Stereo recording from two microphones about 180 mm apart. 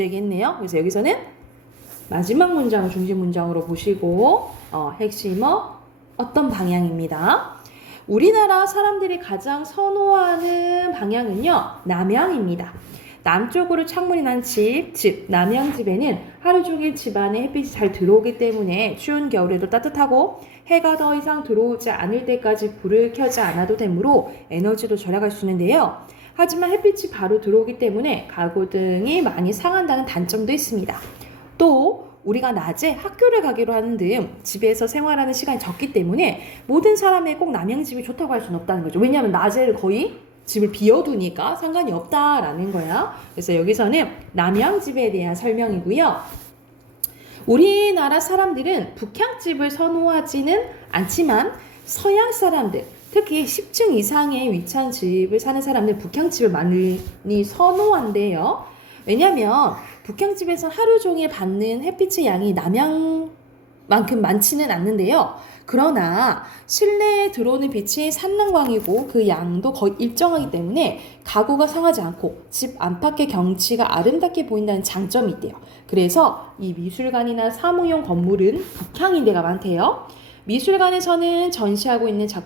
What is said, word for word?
되겠네요. 그래서 여기서는 마지막 문장을 중심 문장으로 보시고 어, 핵심어 어떤 방향입니다. 우리나라 사람들이 가장 선호하는 방향은요, 남향입니다. 남쪽으로 창문이 난 집, 즉 남향집에는 하루 종일 집안에 햇빛이 잘 들어오기 때문에 추운 겨울에도 따뜻하고 해가 더 이상 들어오지 않을 때까지 불을 켜지 않아도 되므로 에너지도 절약할 수 있는데요. 하지만 햇빛이 바로 들어오기 때문에 가구등이 많이 상한다는 단점도 있습니다. 또 우리가 낮에 학교를 가기로 하는 등 집에서 생활하는 시간이 적기 때문에 모든 사람에게 꼭 남향집이 좋다고 할 수는 없다는 거죠. 왜냐하면 낮에는 거의 집을 비워두니까 상관이 없다라는 거야. 그래서 여기서는 남향집에 대한 설명이고요. 우리나라 사람들은 북향집을 선호하지는 않지만 서양 사람들, 특히 십 층 이상의 위치한 집을 사는 사람들은 북향집을 많이 선호한대요. 왜냐하면 북향집에서 하루 종일 받는 햇빛의 양이 남향만큼 많지는 않는데요. 그러나 실내에 들어오는 빛이 산란광이고 그 양도 거의 일정하기 때문에 가구가 상하지 않고 집 안팎의 경치가 아름답게 보인다는 장점이 있대요. 그래서 이 미술관이나 사무용 건물은 북향인 데가 많대요. 미술관에서는 전시하고 있는 작품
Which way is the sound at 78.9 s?
15° right (ahead or behind).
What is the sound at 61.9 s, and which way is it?
A woman's voice, 30° right (ahead or behind).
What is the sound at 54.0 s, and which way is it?
A woman's voice, 30° right (ahead or behind).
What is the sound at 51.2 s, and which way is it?
A woman's voice, 40° right (ahead or behind).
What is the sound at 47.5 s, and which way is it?
A woman's voice, 30° right (ahead or behind).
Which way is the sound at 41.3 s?
30° right (ahead or behind).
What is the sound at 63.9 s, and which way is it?
A woman's voice, 30° right (ahead or behind).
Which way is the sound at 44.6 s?
35° right (ahead or behind).